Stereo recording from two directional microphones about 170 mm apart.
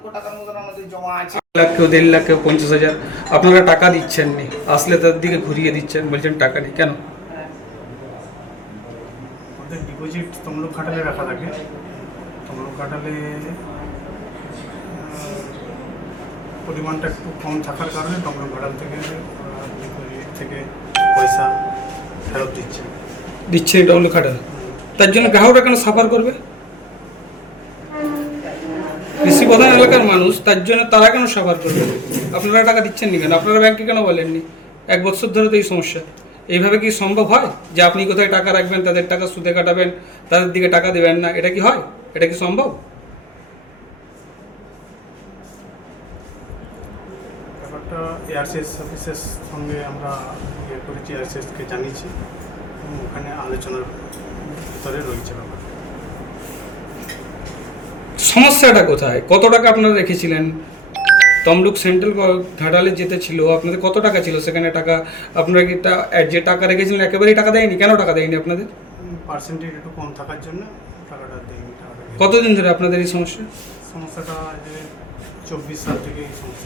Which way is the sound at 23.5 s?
60° left (ahead or behind).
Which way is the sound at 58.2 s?
65° left (ahead or behind).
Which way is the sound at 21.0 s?
5° right (ahead or behind).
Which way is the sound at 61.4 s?
65° left (ahead or behind).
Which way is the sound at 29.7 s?
65° left (ahead or behind).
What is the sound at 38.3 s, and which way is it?
A man's voice, 65° left (ahead or behind).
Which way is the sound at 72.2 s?
70° left (ahead or behind).